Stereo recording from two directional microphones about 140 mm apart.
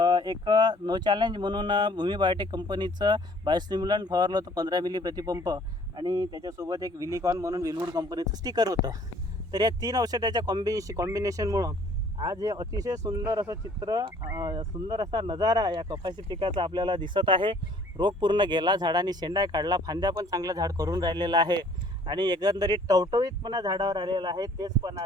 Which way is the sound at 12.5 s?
25° right (ahead or behind).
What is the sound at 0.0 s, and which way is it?
Speech, 30° right (ahead or behind).